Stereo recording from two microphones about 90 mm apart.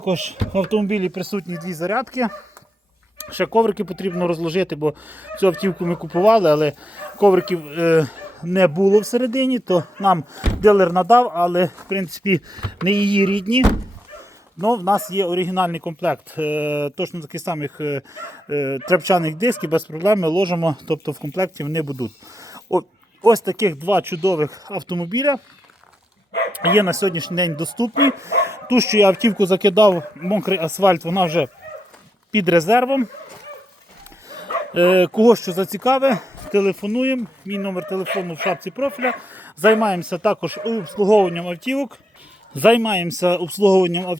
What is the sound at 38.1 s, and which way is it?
Speech, 20° right (ahead or behind).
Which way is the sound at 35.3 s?
35° right (ahead or behind).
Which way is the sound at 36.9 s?
20° right (ahead or behind).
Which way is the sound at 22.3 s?
40° right (ahead or behind).